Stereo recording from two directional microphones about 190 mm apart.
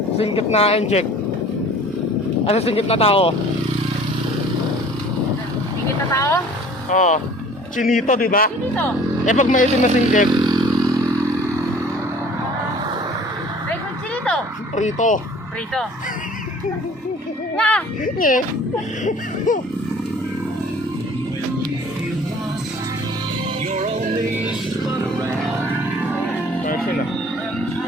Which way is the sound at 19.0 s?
40° left (ahead or behind).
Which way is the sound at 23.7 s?
40° right (ahead or behind).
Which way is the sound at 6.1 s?
15° left (ahead or behind).